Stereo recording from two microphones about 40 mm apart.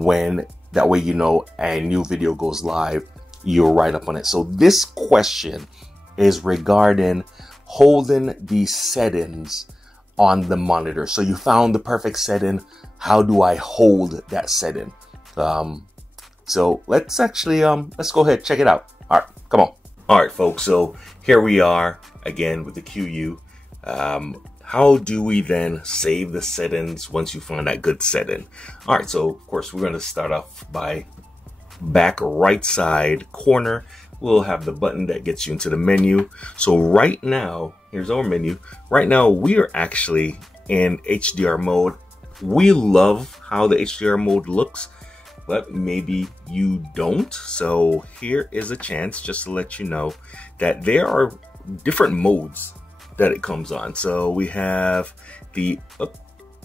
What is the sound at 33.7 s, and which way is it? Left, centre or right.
Speech, centre.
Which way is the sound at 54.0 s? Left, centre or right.
Left.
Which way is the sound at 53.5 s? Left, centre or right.
Centre.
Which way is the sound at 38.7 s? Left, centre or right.
Left.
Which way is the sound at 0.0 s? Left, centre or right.
Centre.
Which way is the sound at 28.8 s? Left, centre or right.
Centre.